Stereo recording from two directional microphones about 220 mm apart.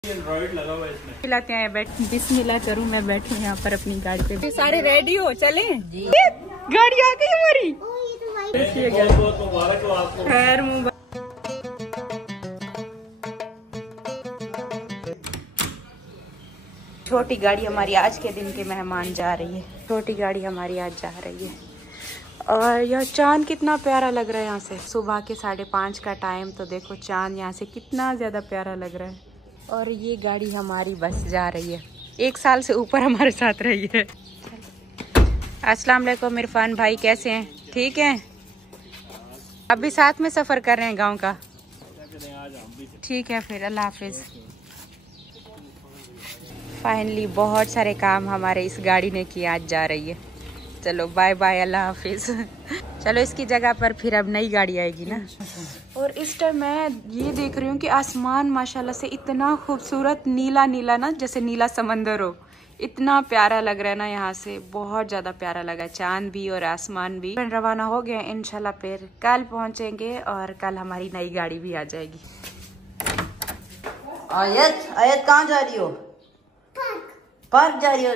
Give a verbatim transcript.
Android लगा हुआ है इसमें। खिलाते हैं बैठ बिस्मिल्लाह करूँ मैं बैठूँ यहाँ पर अपनी गाड़ी पे। सारे रेडी हो चले जी। गाड़ी आ गई हमारी। बहुत बहुत मुबारक हो आपको। खैर मुबारक। छोटी गाड़ी हमारी आज के दिन के मेहमान जा रही है। छोटी गाड़ी हमारी आज जा रही है और यह चांद कितना प्यारा लग रहा है यहाँ से। सुबह के साढ़े पाँच का टाइम तो देखो चांद यहाँ से कितना ज़्यादा प्यारा लग रहा है। और ये गाड़ी हमारी बस जा रही है, एक साल से ऊपर हमारे साथ रही है। अस्सलाम वालेकुम इरफान भाई, कैसे हैं? ठीक हैं? अभी साथ में सफ़र कर रहे हैं गांव का। ठीक है फिर, अल्लाह हाफिज़। फाइनली बहुत सारे काम हमारे इस गाड़ी ने किए, आज जा रही है। चलो बाय बाय, अल्लाह हाफिज़। चलो इसकी जगह पर फिर अब नई गाड़ी आएगी ना। और इस टाइम मैं ये देख रही हूँ कि आसमान माशाल्लाह से इतना खूबसूरत नीला नीला ना, जैसे नीला समंदर हो। इतना प्यारा लग रहा है ना यहाँ से, बहुत ज़्यादा प्यारा लगा। चांद भी और आसमान भी। रवाना हो गए इंशाल्लाह, फिर कल पहुँचेंगे और कल हमारी नई गाड़ी भी आ जाएगी। आयत आयत कहाँ जा रही हो? पार्क पार्क जा रही हो?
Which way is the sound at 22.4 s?
10° left (ahead or behind).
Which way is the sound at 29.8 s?
20° right (ahead or behind).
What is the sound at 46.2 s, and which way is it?
Speech, centre (ahead or behind).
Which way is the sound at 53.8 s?
20° left (ahead or behind).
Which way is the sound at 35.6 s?
Centre (ahead or behind).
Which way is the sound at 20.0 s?
10° left (ahead or behind).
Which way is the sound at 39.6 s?
Centre (ahead or behind).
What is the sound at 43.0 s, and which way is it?
Speech, 5° right (ahead or behind).